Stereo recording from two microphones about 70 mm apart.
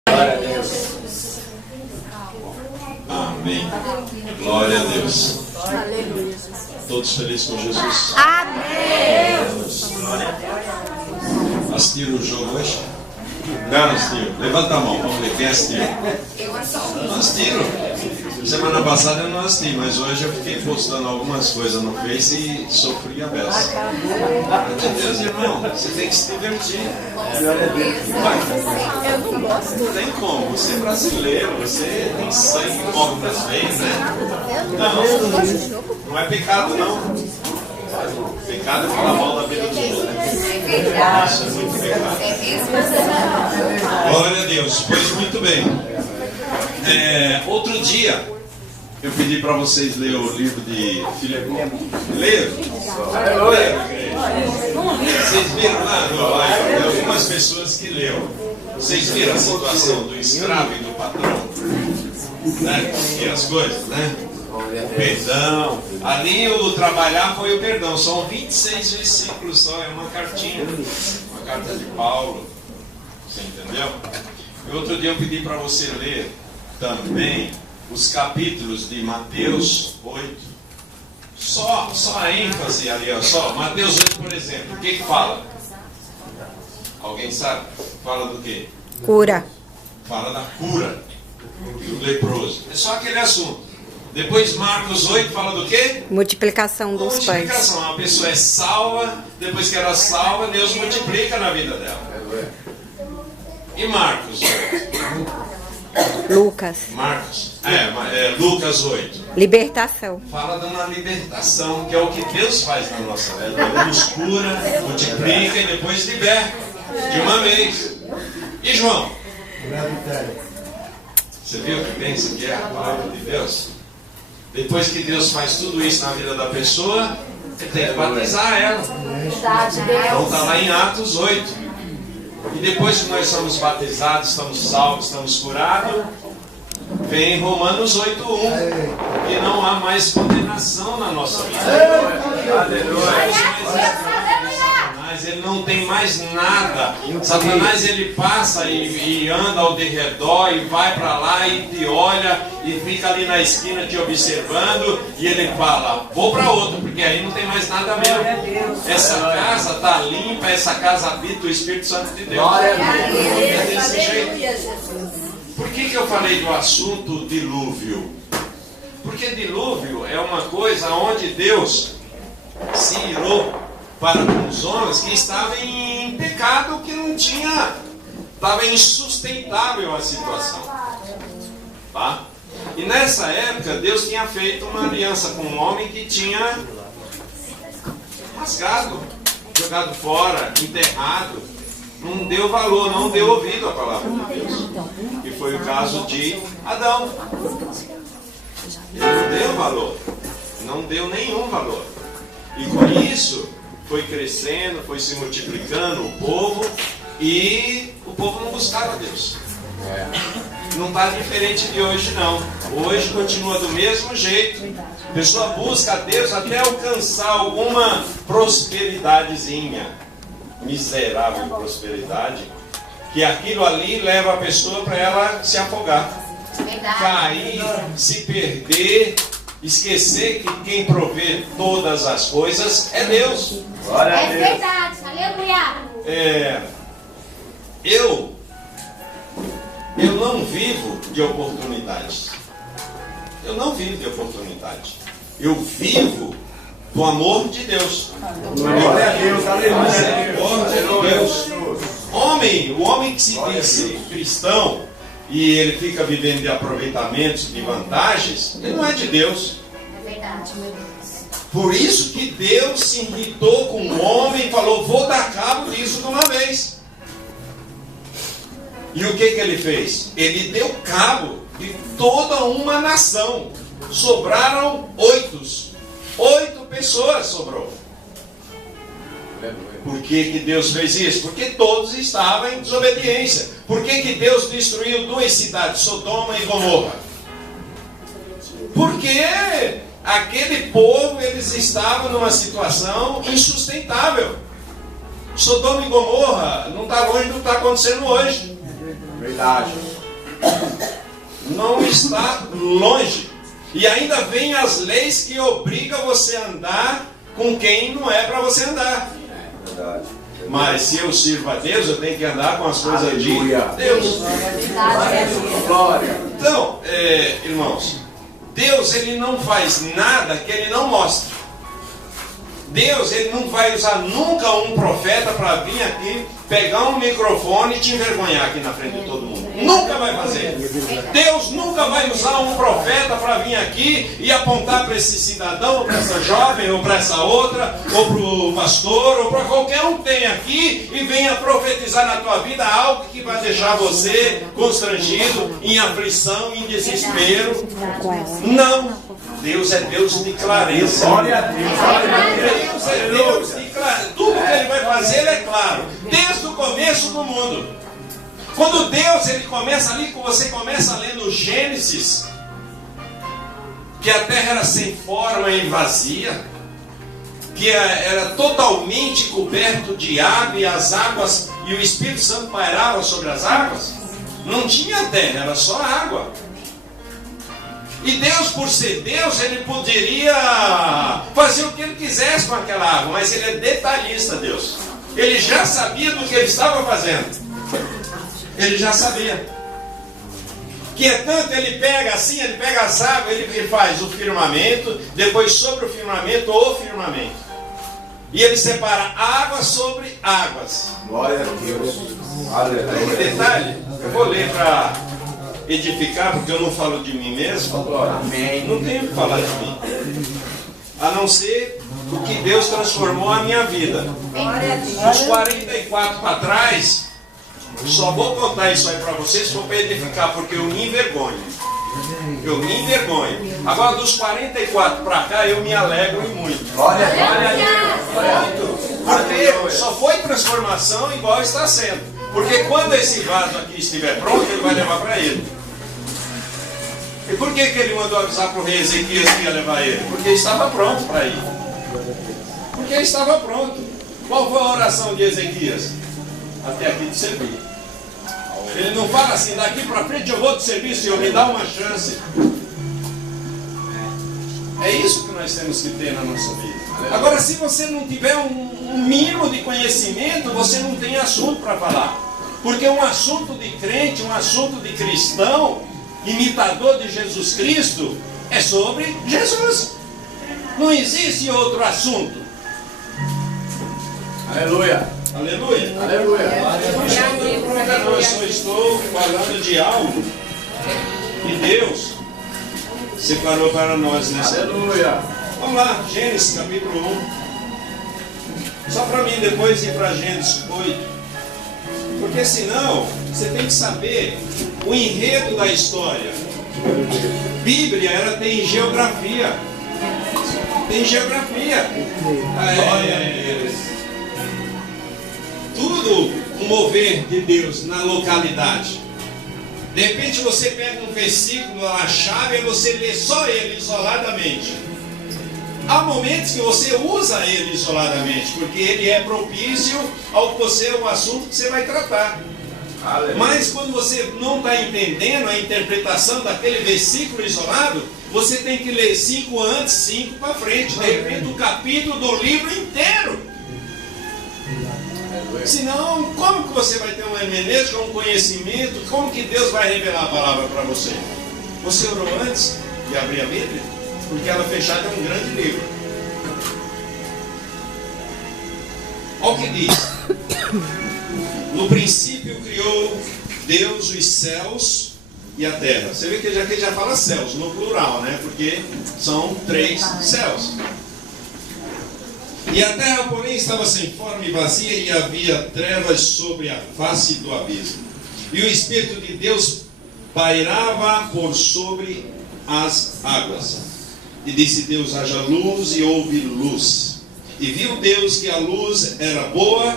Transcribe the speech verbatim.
Glória a Deus. Amém. Glória a Deus. Aleluia. Todos felizes com Jesus? Amém. Glória a Deus. Assistiram o jogo hoje? Não assistiram. Levanta a mão, vamos ver quem assistiu. Não assistiram. Semana passada eu não assisti, mas hoje eu fiquei postando algumas coisas no Face e sofri a beça. Meu Deus, irmão, você tem que se divertir. Eu não gosto. Não tem como, você é brasileiro, você tem sangue que morre nas veias, né? Não, não é pecado não. Pecado é falar mal da vida dos outros. Isso é muito pecado. Glória a Deus, pois muito bem. É, outro dia eu pedi para vocês lerem o livro de Filemão. Leram? Vocês viram lá? Tem algumas pessoas que leram. Vocês viram a situação do escravo e do patrão? Né? E as coisas, né? Perdão. Ali o trabalhar foi o perdão. São vinte e seis versículos só. É uma cartinha. Uma carta de Paulo. Você entendeu? E outro dia eu pedi para você ler também os capítulos de Mateus oito. Só, só a ênfase ali, ó, só. Mateus oito, por exemplo. O que que fala? Alguém sabe? Fala do quê? Cura. Fala da cura do leproso. É só aquele assunto. Depois Marcos oito fala do quê? Multiplicação dos pães. Multiplicação. Uma pessoa é salva, depois que ela é salva, Deus multiplica na vida dela. E Marcos oito? Lucas. Marcos. É, é, Lucas oito. Libertação. Fala de uma libertação, que é o que Deus faz na nossa vida. Ele nos cura, multiplica e depois liberta. De uma vez. E João? Você viu que pensa que é a palavra de Deus? Depois que Deus faz tudo isso na vida da pessoa, ele tem que batizar ela. Então está lá em Atos oito. E depois que nós somos batizados, estamos salvos, estamos curados, vem Romanos oito, um, que não há mais condenação na nossa vida. Satanás, ele não tem mais nada. Satanás, ele passa e, e anda ao derredor e vai para lá e te olha e fica ali na esquina te observando e ele fala, vou para outro, porque aí não tem mais nada mesmo. Essa casa está limpa, essa casa habita o Espírito Santo de Deus. É desse jeito. Por que que eu falei do assunto dilúvio? Porque dilúvio é uma coisa onde Deus se irou para com os homens que estavam em pecado, que não tinha, estava insustentável a situação. Tá? E nessa época Deus tinha feito uma aliança com um homem que tinha rasgado, jogado fora, enterrado, não deu valor, não deu ouvido à palavra de Deus. Que foi o caso de Adão. Ele não deu valor, não deu nenhum valor. E com isso foi crescendo, foi se multiplicando o povo, e o povo não buscava Deus. Não está diferente de hoje não. Hoje continua do mesmo jeito. A pessoa busca a Deus até alcançar alguma prosperidadezinha, miserável prosperidade, que aquilo ali leva a pessoa para ela se afogar, cair, se perder, esquecer que quem provê todas as coisas é Deus. Glória a Deus. É verdade, aleluia. É, eu eu não vivo de oportunidades. Eu não vivo de oportunidade. Eu vivo do amor de Deus. Glória a Deus, aleluia. Deus. Homem, o homem que se diz cristão e ele fica vivendo de aproveitamentos, de vantagens, ele não é de Deus. É verdade, meu Deus. Por isso que Deus se irritou com o homem e falou: vou dar cabo disso de uma vez. E o que que ele fez? Ele deu cabo de toda uma nação. Sobraram oito. Oito pessoas sobrou. Por que que Deus fez isso? Porque todos estavam em desobediência. Por que que Deus destruiu duas cidades, Sodoma e Gomorra? Porque aquele povo, eles estavam numa situação insustentável. Sodoma e Gomorra não está longe do que está acontecendo hoje. Verdade. não está longe. E ainda vem as leis que obrigam você a andar com quem não é para você andar. Verdade. Mas se eu sirvo a Deus, eu tenho que andar com as coisas Aleluia. de Deus. Glória. Então, é, irmãos, Deus ele não faz nada que ele não mostre. Deus ele não vai usar nunca um profeta para vir aqui, pegar um microfone e te envergonhar aqui na frente de todo mundo. Nunca vai fazer. Deus nunca vai usar um profeta para vir aqui e apontar para esse cidadão, ou para essa jovem, ou para essa outra, ou para o pastor, ou para qualquer um que tenha aqui e venha profetizar na tua vida algo que vai deixar você constrangido, em aflição, em desespero. Não. Deus é Deus de clareza. Glória a Deus. Deus é Deus de clareza. Tudo que Ele vai fazer é claro. Desde o começo do mundo. Quando Deus ele começa ali, quando você começa lendo Gênesis, que a terra era sem forma e vazia, que era totalmente coberto de água e as águas, e o Espírito Santo pairava sobre as águas, não tinha terra, era só água. E Deus, por ser Deus, ele poderia fazer o que ele quisesse com aquela água, mas ele é detalhista, Deus. Ele já sabia do que ele estava fazendo. Ele já sabia. Que é tanto, ele pega assim, ele pega as águas, ele, ele faz o firmamento, depois sobre o firmamento, o firmamento. E ele separa águas sobre águas. Glória a Deus. Aleluia. Que detalhe, eu vou ler para edificar, porque eu não falo de mim mesmo. Amém. Não tenho o que falar de mim. A não ser o que Deus transformou a minha vida. Dos quarenta e quatro para trás, só vou contar isso aí para vocês, vou para edificar, porque eu me envergonho. Eu me envergonho. Agora, dos quarenta e quatro para cá, eu me alegro muito. Glória a Deus. Porque só foi transformação igual está sendo. Porque quando esse vaso aqui estiver pronto, ele vai levar para ele. E por que, que ele mandou avisar para o rei Ezequias que ia levar ele? Porque estava pronto para ir. Porque estava pronto. Qual foi a oração de Ezequias? Até aqui te servir. Ele não fala assim, daqui para frente eu vou te servir, Senhor, me dá uma chance. É isso que nós temos que ter na nossa vida. Agora, se você não tiver um, um mínimo de conhecimento, você não tem assunto para falar. Porque um assunto de crente, um assunto de cristão, imitador de Jesus Cristo, é sobre Jesus. Não existe outro assunto. Aleluia. Aleluia. Aleluia. Eu só estou falando de algo que Deus separou para nós nessa. Aleluia. Vamos lá, Gênesis capítulo um. Só para mim depois ir para Gênesis oito. Porque senão você tem que saber o enredo da história. Bíblia, ela tem geografia. Tem geografia. É, tudo o mover de Deus na localidade. De repente você pega um versículo, a chave, e você lê só ele isoladamente. Há momentos que você usa ele isoladamente, porque ele é propício ao que você, ao assunto que você vai tratar. Aleluia. Mas quando você não está entendendo a interpretação daquele versículo isolado, você tem que ler cinco antes, cinco para frente. De repente o capítulo do livro inteiro. Senão, como que você vai ter uma hermenêutica, um conhecimento? Como que Deus vai revelar a palavra para você? Você orou antes de abrir a Bíblia? Porque ela fechada é um grande livro. Olha o que diz. No princípio criou Deus os céus e a terra. Você vê que ele já, que ele já fala céus, no plural, né? Porque são três céus. E a terra, porém, estava sem forma e vazia, e havia trevas sobre a face do abismo. E o Espírito de Deus pairava por sobre as águas. E disse Deus, haja luz, e houve luz. E viu Deus que a luz era boa,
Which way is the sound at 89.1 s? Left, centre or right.
Centre.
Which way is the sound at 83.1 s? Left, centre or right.
Right.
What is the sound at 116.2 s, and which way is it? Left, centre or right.
A man's voice, right.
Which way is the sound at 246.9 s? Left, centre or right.
Centre.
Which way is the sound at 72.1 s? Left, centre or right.
Centre.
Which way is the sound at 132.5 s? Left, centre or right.
Centre.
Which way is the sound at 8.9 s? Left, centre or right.
Centre.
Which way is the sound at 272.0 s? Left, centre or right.
Centre.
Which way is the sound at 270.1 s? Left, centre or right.
Right.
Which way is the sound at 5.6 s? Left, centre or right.
Right.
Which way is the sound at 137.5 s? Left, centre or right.
Right.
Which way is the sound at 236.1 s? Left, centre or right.
Centre.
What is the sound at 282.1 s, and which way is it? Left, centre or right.
A man's voice, right.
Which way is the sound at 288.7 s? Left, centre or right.
Right.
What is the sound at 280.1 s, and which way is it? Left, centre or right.
A man's voice, right.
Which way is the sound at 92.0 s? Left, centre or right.
Centre.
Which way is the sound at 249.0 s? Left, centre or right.
Right.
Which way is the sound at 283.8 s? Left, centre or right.
Centre.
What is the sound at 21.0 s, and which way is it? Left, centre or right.
A man's voice, centre.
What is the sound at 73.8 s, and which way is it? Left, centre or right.
Speech, centre.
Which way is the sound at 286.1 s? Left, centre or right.
Right.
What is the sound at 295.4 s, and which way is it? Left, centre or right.
A man's voice, right.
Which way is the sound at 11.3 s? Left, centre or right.
Centre.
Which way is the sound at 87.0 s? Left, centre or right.
Right.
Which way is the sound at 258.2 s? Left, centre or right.
Centre.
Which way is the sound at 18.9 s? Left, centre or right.
Centre.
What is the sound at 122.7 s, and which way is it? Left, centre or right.
A woman's voice, centre.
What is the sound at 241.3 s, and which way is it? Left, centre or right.
Speech, centre.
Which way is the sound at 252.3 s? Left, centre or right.
Right.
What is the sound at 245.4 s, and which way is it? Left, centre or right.
Speech, right.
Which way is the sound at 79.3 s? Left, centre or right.
Right.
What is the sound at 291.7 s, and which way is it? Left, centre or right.
A man's voice, right.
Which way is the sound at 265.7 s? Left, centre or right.
Centre.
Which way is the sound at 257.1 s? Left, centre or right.
Right.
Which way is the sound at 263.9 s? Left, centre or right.
Centre.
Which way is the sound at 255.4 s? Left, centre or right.
Centre.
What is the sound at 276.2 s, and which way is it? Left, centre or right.
Speech, centre.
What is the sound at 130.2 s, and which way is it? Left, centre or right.
A man's voice, right.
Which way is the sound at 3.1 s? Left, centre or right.
Centre.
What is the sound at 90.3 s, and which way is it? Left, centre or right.
Speech, right.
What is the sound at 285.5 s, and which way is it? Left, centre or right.
Speech, centre.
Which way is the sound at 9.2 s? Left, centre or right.
Centre.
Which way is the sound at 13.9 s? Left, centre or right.
Centre.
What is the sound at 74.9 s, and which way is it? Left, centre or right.
A man's voice, centre.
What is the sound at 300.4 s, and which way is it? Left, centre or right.
Music, right.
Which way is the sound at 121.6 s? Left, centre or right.
Right.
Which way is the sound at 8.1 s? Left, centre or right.
Centre.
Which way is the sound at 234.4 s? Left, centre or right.
Right.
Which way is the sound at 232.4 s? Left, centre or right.
Right.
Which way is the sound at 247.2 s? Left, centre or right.
Right.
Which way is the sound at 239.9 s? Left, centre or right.
Right.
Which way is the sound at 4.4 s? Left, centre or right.
Centre.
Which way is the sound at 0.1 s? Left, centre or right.
Centre.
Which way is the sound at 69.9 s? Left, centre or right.
Centre.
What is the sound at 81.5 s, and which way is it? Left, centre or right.
Speech, right.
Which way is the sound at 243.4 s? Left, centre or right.
Right.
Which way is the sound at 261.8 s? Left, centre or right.
Right.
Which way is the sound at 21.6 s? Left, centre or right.
Centre.